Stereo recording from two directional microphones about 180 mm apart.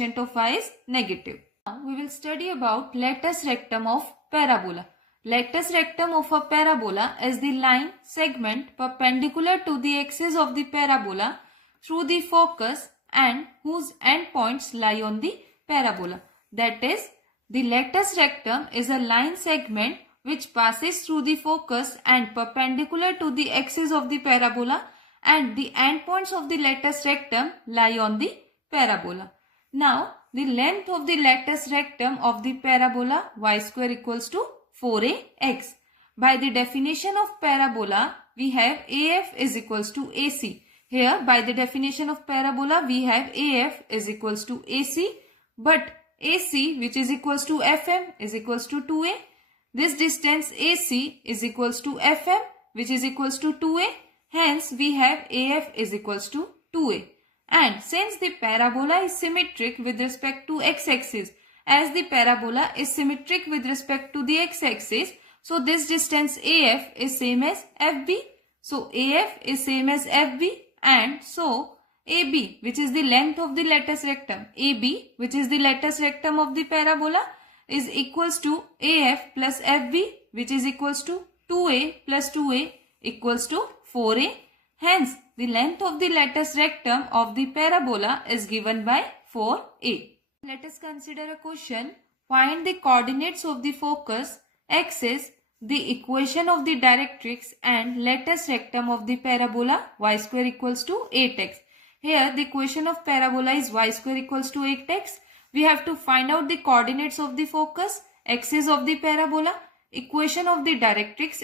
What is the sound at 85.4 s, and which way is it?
A woman's voice, 45° right (ahead or behind).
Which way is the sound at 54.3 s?
45° right (ahead or behind).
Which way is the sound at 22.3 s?
35° right (ahead or behind).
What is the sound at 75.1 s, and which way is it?
A woman's voice, 30° right (ahead or behind).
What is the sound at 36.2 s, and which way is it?
A woman's voice, 45° right (ahead or behind).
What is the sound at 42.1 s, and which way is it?
A woman's voice, 30° right (ahead or behind).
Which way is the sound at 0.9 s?
40° right (ahead or behind).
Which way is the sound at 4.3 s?
40° right (ahead or behind).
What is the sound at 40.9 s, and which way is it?
Speech, 40° right (ahead or behind).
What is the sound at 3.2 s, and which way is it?
A woman's voice, 30° right (ahead or behind).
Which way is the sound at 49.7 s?
30° right (ahead or behind).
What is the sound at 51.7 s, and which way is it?
A woman's voice, 30° right (ahead or behind).